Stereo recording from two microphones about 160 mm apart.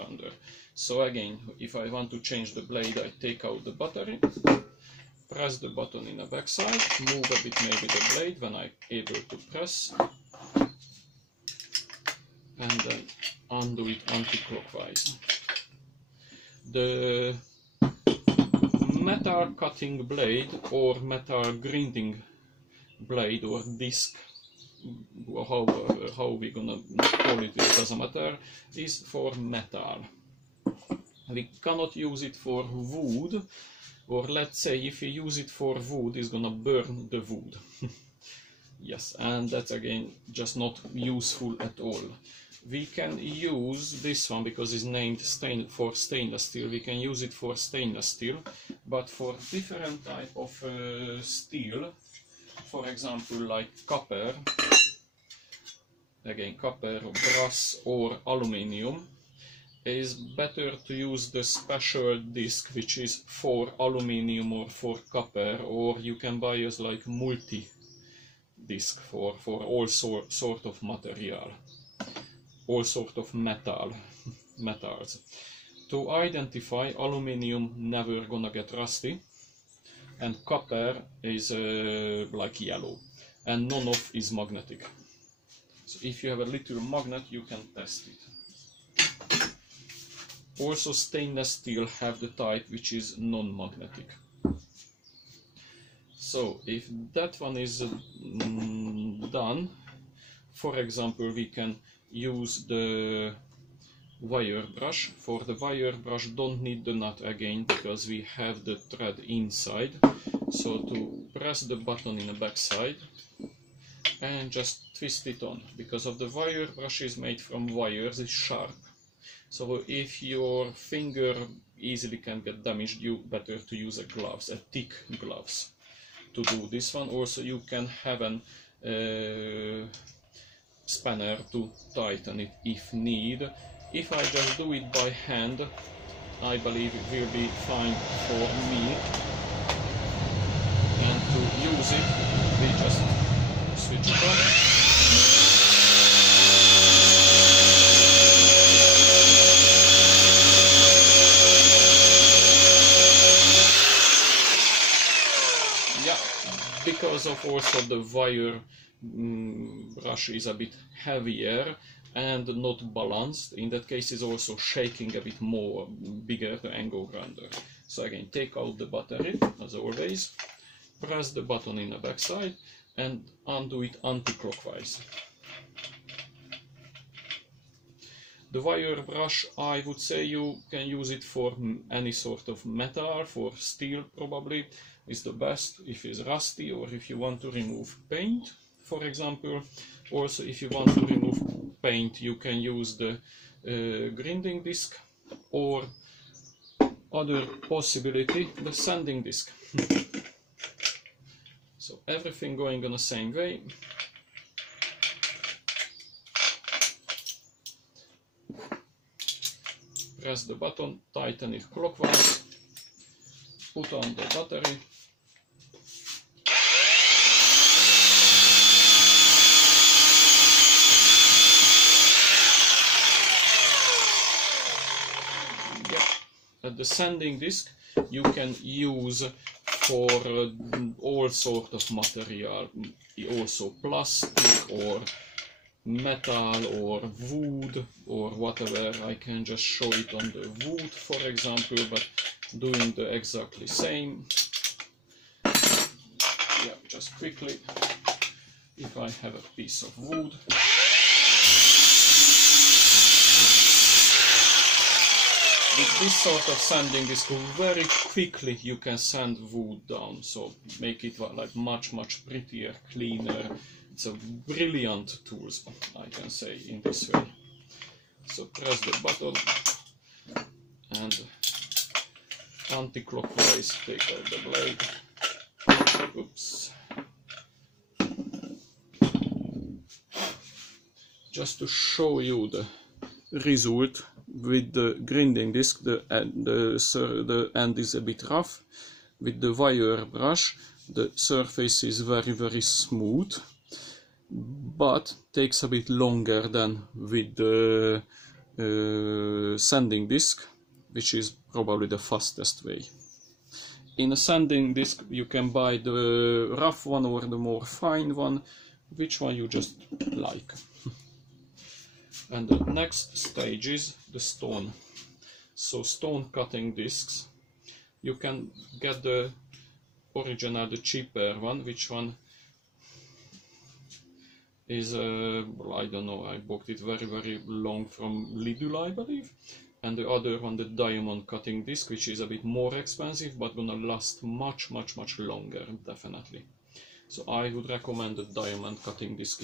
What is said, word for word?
under. So again, if I want to change the blade, I take out the battery, press the button in the backside, move a bit maybe the blade when I'm able to press, and then undo it anti-clockwise. The metal cutting blade or metal grinding blade or disc, how, uh, how we gonna call it, it doesn't matter, is for metal. We cannot use it for wood, or let's say if we use it for wood, it's gonna burn the wood. Yes, and that's again just not useful at all. We can use this one because it's named stain for stainless steel. We can use it for stainless steel, but for different type of uh, steel, for example like copper, again copper, or brass or aluminium, it is better to use the special disc which is for aluminium or for copper, or you can buy as like multi disc for, for all sort, sort of material. All sort of metal metals. To identify, aluminium never gonna get rusty, and copper is uh, like yellow, and none of is magnetic. So if you have a little magnet, you can test it. Also, stainless steel have the type which is non-magnetic. So if that one is uh, mm, done, for example, we can use the wire brush. For the wire brush, don't need the nut again because we have the thread inside. So to press the button in the back side and just twist it on, because of the wire brush is made from wires, it's sharp. So if your finger easily can get damaged, you better to use a gloves, a thick gloves to do this one. Also you can have an uh, spanner to tighten it if need. If I just do it by hand, I believe it will be fine for me. And to use it, we just switch it on. Yeah, because of also the wire Mm, brush is a bit heavier and not balanced. In that case is also shaking a bit more, bigger the angle grinder. So again, take out the battery as always, press the button in the backside and undo it anti-clockwise. The wire brush, I would say you can use it for any sort of metal, for steel probably is the best if it's rusty, or if you want to remove paint, for example. Also, if you want to remove paint, you can use the uh, grinding disc, or other possibility, the sanding disc. So everything going on the same way. Press the button, tighten it clockwise, put on the battery. The sanding disc you can use for uh, all sort of material, also plastic or metal or wood or whatever. I can just show it on the wood, for example, but doing the exactly same. Yeah, just quickly, if I have a piece of wood. With this sort of sanding disc, very quickly you can sand wood down, so make it like much much prettier, cleaner. It's a brilliant tool, I can say, in this way. So press the button and anti-clockwise take out the blade. Oops. Just to show you the result. With the grinding disc, the end, the, the end is a bit rough. With the wire brush, the surface is very very smooth, but takes a bit longer than with the uh, sanding disc, which is probably the fastest way. In a sanding disc you can buy the rough one or the more fine one, which one you just like. And the next stage is the stone. So stone cutting discs, you can get the original, the cheaper one, which one is, uh, I don't know, I bought it very very long from Lidl, I believe. And the other one, the diamond cutting disc, which is a bit more expensive, but gonna last much much much longer, definitely. So I would recommend the diamond cutting disc.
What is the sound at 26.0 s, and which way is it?
Speech, 55° right (ahead or behind).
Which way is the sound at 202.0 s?
55° right (ahead or behind).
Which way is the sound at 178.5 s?
60° right (ahead or behind).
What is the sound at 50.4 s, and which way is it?
Speech, 35° right (ahead or behind).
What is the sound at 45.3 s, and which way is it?
Speech, 50° right (ahead or behind).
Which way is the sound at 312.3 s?
50° right (ahead or behind).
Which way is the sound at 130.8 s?
55° right (ahead or behind).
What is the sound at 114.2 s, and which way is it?
Speech, 60° right (ahead or behind).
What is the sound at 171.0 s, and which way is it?
Speech, 55° right (ahead or behind).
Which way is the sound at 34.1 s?
55° right (ahead or behind).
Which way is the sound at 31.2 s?
55° right (ahead or behind).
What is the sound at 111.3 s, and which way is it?
Speech, 60° right (ahead or behind).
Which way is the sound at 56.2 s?
55° right (ahead or behind).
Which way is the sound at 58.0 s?
55° right (ahead or behind).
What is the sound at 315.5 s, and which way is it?
Speech, 50° right (ahead or behind).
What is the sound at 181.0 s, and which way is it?
Speech, 55° right (ahead or behind).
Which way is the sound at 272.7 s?
55° right (ahead or behind).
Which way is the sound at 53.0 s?
55° right (ahead or behind).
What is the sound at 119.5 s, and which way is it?
Speech, 55° right (ahead or behind).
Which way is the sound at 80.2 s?
50° right (ahead or behind).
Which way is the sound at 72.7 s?
55° right (ahead or behind).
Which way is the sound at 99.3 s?
50° right (ahead or behind).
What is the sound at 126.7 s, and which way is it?
Speech, 55° right (ahead or behind).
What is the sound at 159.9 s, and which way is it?
Speech, 55° right (ahead or behind).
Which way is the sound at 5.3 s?
55° right (ahead or behind).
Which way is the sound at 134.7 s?
55° right (ahead or behind).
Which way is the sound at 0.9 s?
55° right (ahead or behind).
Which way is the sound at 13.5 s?
55° right (ahead or behind).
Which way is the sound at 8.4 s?
55° right (ahead or behind).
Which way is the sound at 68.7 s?
50° right (ahead or behind).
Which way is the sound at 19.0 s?
50° right (ahead or behind).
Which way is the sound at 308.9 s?
40° right (ahead or behind).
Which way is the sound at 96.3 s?
55° right (ahead or behind).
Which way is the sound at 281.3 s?
40° right (ahead or behind).